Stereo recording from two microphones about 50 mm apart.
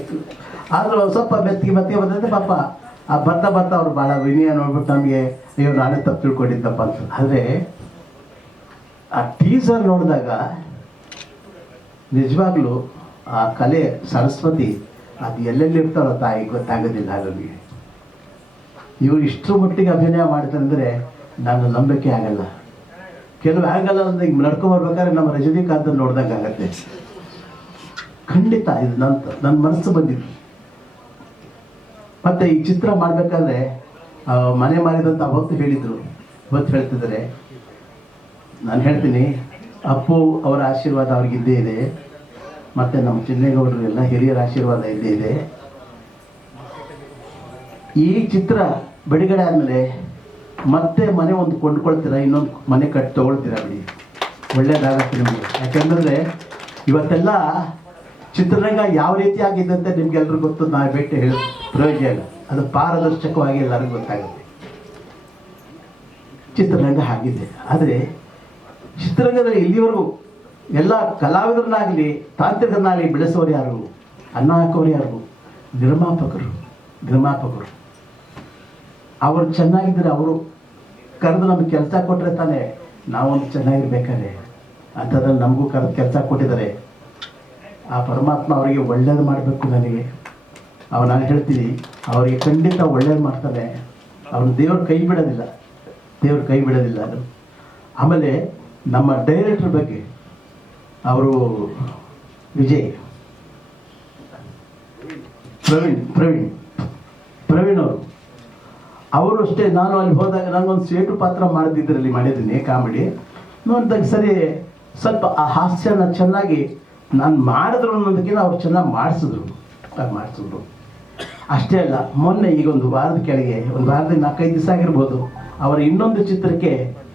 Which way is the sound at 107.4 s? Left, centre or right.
Left.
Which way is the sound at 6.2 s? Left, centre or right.
Left.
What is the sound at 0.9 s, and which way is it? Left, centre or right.
Speech, left.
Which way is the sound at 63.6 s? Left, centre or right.
Centre.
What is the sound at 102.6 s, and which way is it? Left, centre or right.
Speech, centre.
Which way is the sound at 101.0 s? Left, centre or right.
Centre.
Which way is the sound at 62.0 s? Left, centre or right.
Centre.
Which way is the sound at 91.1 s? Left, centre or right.
Centre.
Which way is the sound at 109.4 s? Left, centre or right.
Centre.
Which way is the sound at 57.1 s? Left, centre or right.
Centre.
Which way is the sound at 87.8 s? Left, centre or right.
Left.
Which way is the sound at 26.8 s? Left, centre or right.
Centre.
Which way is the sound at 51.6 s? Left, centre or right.
Left.